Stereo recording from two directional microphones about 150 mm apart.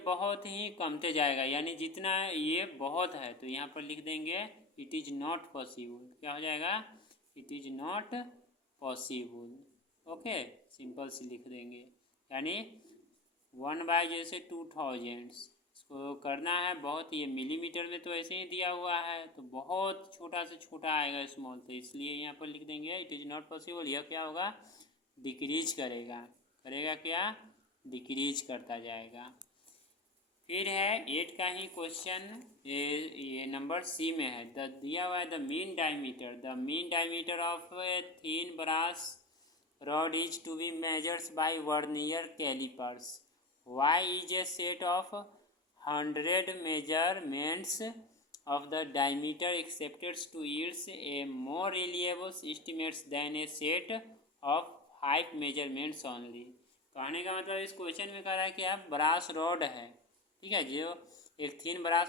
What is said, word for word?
बहुत ही कमते जाएगा, यानी जितना ये बहुत है तो यहाँ पर लिख देंगे इट इज़ नॉट पॉसिबल। क्या हो जाएगा? It is not possible. Okay, simple से लिख देंगे, यानी वन बाय जैसे टू थाउजेंड्स इसको करना है बहुत, ये मिलीमीटर में तो ऐसे ही दिया हुआ है तो बहुत छोटा से छोटा आएगा स्मॉल, तो इसलिए यहाँ पर लिख देंगे इट इज़ नॉट पॉसिबल। यह क्या होगा? डिक्रीज करेगा, करेगा क्या? डिक्रीज करता जाएगा। फिर है एट का ही क्वेश्चन, ये नंबर सी में है। द दिया हुआ है the mean diameter, the mean diameter of a thin brass rod is to be measures bye vernier callipers. Y is a set of hundred measurements of the diameter accepted to yields a more reliable estimates than a set of five measurements only। कहने का मतलब इस question में कह रहा है कि आप ब्रास रॉड है, ठीक है, जो एक थिन ब्रास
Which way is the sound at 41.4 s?
25° left (ahead or behind).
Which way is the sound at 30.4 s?
40° left (ahead or behind).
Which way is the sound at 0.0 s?
40° left (ahead or behind).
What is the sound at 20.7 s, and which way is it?
Speech, 40° left (ahead or behind).